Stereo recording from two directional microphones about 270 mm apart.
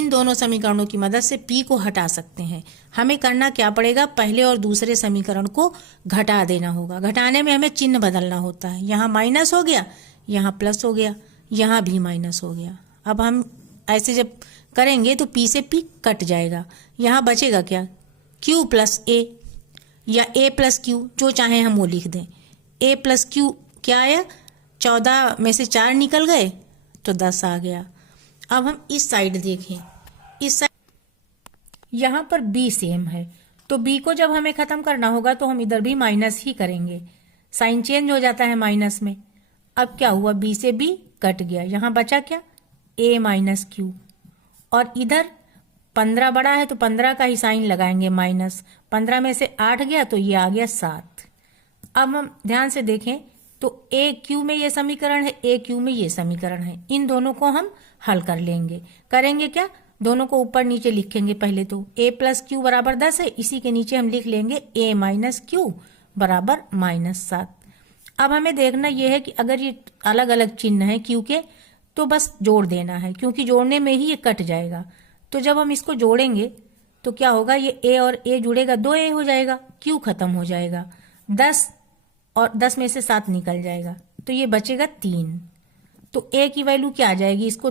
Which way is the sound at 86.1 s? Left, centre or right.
Right.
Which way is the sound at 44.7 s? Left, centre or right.
Right.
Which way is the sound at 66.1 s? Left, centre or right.
Right.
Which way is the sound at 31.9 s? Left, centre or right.
Right.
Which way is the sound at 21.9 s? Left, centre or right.
Right.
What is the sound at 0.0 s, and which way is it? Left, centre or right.
A woman's voice, right.